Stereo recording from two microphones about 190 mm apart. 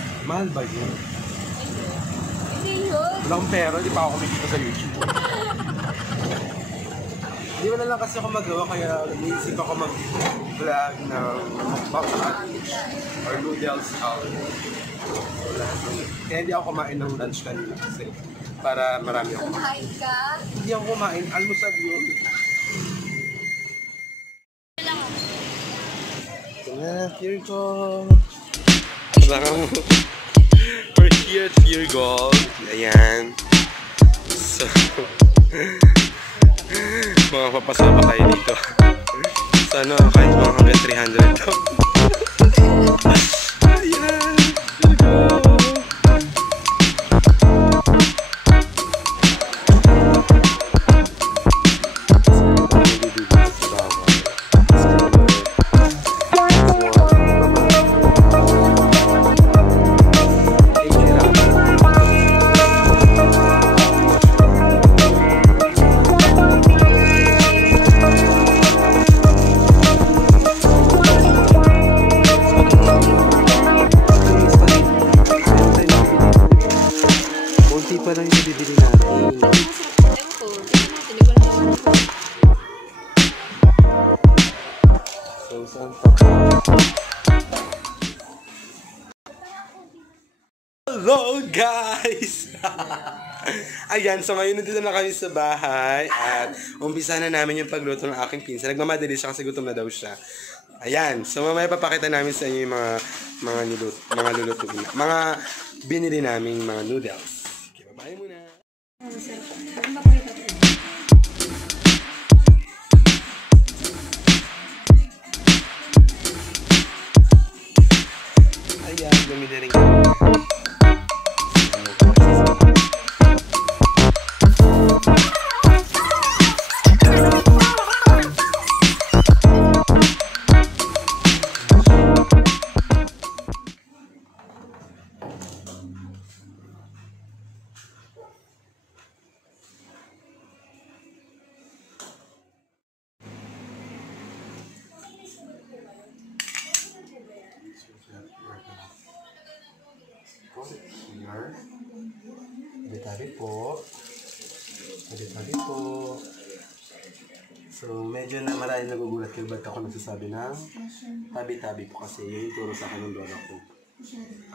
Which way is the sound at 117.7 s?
Centre (ahead or behind).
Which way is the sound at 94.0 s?
5° left (ahead or behind).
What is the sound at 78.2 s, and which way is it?
Music, centre (ahead or behind).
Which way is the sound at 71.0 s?
Centre (ahead or behind).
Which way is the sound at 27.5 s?
20° left (ahead or behind).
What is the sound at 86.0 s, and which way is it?
Music, centre (ahead or behind).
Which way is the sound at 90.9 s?
5° left (ahead or behind).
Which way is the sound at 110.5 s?
Centre (ahead or behind).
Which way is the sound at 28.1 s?
Centre (ahead or behind).